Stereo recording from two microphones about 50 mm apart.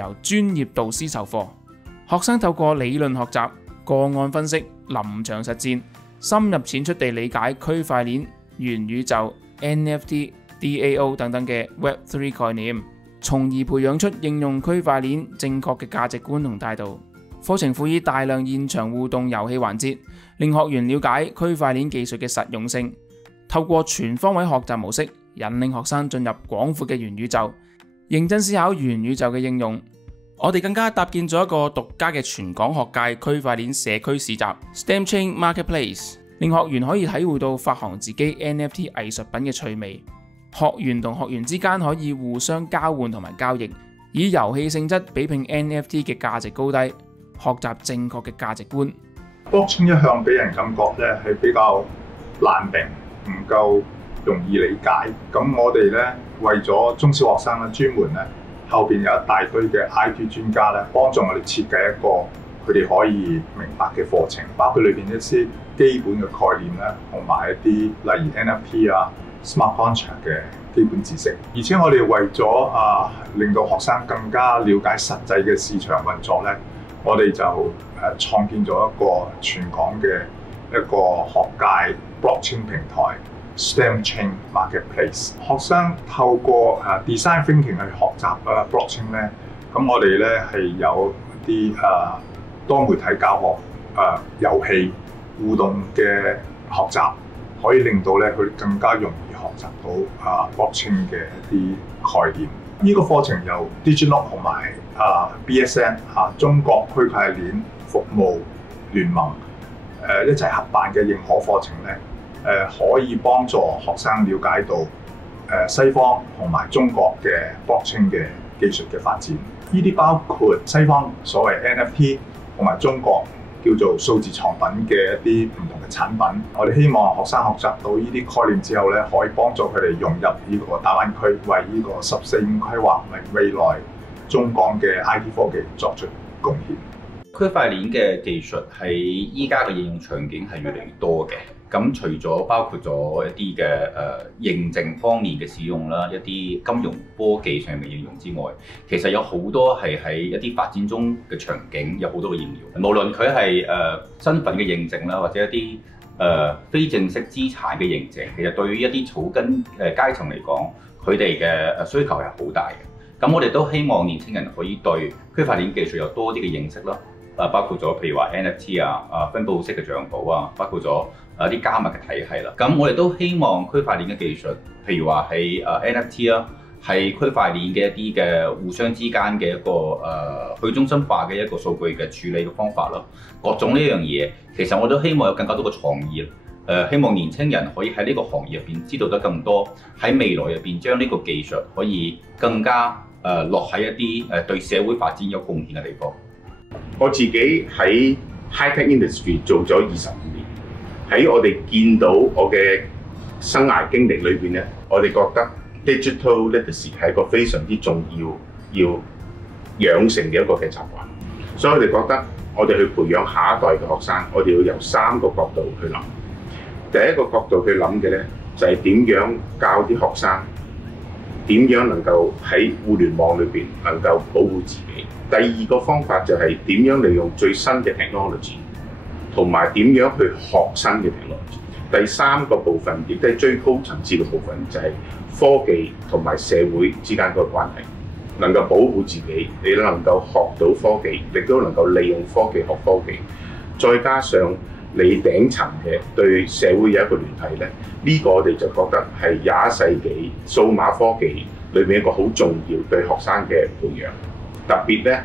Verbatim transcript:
由專業導師授課，學生透過理論學習、個案分析、臨場實戰，深入淺出地理解區塊鏈、元宇宙、N F T、D A O 等等嘅 Web 三 概念，從而培養出應用區塊鏈正確嘅價值觀同態度。課程輔以大量現場互動遊戲環節，令學員了解區塊鏈技術嘅實用性。透過全方位學習模式，引領學生進入廣闊嘅元宇宙，認真思考元宇宙嘅應用。我哋更加搭建咗一個獨家嘅全港學界區塊鏈社區市集 STEM Chain Marketplace， 令學員可以體會到發行自己 N F T 藝術品嘅趣味。學員同學員之間可以互相交換同埋交易，以遊戲性質比拼 N F T 嘅價值高低，學習正確嘅價值觀。Blockchain 一向俾人感覺咧係比較難明，唔夠容易理解。咁我哋咧為咗中小學生咧，專門咧後邊有一大堆嘅 I T 專家咧，幫助我哋設計一個佢哋可以明白嘅課程，包括裏邊一啲基本嘅概念咧，同埋一啲例如 N F T 啊、Smart Contract 嘅基本知識。而且我哋為咗啊令到學生更加了解實際嘅市場運作咧，我哋就誒創建咗一個全港嘅一個學界 blockchain 平台 STEM Chain Marketplace。學生透過誒 design thinking 去學習啊 blockchain 咧，咁我哋咧係有啲誒多媒體教學誒遊戲互動嘅學習，可以令到咧佢哋更加容易學習到啊 blockchain 嘅一啲概念。呢個課程由 DigiNote 同埋啊 B S N 啊中國區塊鏈服務聯盟誒一齊合辦嘅認可課程咧，誒可以幫助學生了解到誒西方同埋中國嘅 blockchain 嘅技術嘅發展。呢啲包括西方所謂 N F T 同埋中國叫做數字藏品嘅一啲唔同嘅產品。我哋希望學生學習到呢啲概念之後咧，可以幫助佢哋融入呢個大灣區，為呢個十四五規劃為未來中港嘅 I T 科技作出貢獻。區塊鏈嘅技術喺依家嘅應用場景係越嚟越多嘅。咁除咗包括咗一啲嘅誒認證方面嘅使用啦，一啲金融科技上面嘅應用之外，其實有好多係喺一啲發展中嘅場景有好多嘅應用。無論佢係誒身份嘅認證啦，或者一啲誒、呃、非正式資產嘅認證，其實對於一啲草根誒階層嚟講，佢哋嘅誒需求係好大嘅。咁我哋都希望年輕人可以對區塊鏈技術有多啲嘅認識啦。誒包括咗譬如話 N F T 啊、啊分佈式嘅帳簿啊，包括咗一啲加密嘅體系啦。咁我哋都希望區塊鏈嘅技術，譬如話喺誒 N F T 啦，係區塊鏈嘅一啲嘅互相之間嘅一個誒去中心化嘅一個數據嘅處理嘅方法咯。各種呢樣嘢，其實我都希望有更加多嘅創意。誒希望年輕人可以喺呢個行業入邊知道得更多，喺未來入邊將呢個技術可以更加誒落喺一啲誒對社會發展有貢獻嘅地方。我自己喺 high-tech industry 做咗二十五年，喺我哋見到我嘅生涯經歷裏邊咧，我哋覺得 digital literacy 係一個非常之重要要養成嘅一個嘅習慣，所以我哋覺得我哋去培養下一代嘅學生，我哋要由三個角度去諗。第一個角度去諗嘅咧，就係點樣教啲學生點樣能夠喺互聯網裏邊能夠保護自己。第二個方法就係點樣利用最新嘅 technology， 同埋點樣去學新嘅 technology。第三個部分亦都係最高層次嘅部分，就係科技同埋社會之間個關係，能夠保護自己，你都能夠學到科技，亦都能夠利用科技學科技，再加上你頂層嘅對社會有一個聯繫咧，呢、這個我哋就覺得係廿一世紀數碼科技裏面一個好重要對學生嘅培養。特別咧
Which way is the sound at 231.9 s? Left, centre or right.
Centre.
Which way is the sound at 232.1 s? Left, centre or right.
Right.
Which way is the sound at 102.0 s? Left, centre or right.
Centre.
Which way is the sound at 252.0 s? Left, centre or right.
Right.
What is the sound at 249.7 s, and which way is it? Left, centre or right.
Speech, right.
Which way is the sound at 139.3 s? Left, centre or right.
Centre.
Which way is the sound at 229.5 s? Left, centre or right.
Centre.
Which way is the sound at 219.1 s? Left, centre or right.
Centre.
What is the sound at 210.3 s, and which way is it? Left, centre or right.
A man's voice, centre.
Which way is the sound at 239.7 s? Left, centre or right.
Centre.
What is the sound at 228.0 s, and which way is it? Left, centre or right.
A man's voice, centre.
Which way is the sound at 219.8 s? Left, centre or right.
Right.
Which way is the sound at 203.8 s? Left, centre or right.
Centre.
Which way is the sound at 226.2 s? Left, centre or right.
Right.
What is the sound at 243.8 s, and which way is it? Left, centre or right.
Speech, centre.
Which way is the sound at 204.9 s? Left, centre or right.
Centre.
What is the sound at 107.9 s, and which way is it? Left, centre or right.
Speech, centre.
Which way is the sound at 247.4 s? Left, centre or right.
Right.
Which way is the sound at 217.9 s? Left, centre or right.
Right.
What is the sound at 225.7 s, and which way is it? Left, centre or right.
Speech, right.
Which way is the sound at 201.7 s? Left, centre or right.
Right.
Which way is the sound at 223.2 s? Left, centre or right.
Right.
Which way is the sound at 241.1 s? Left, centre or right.
Centre.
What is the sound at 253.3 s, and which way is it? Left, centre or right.
Speech, centre.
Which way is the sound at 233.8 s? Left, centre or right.
Right.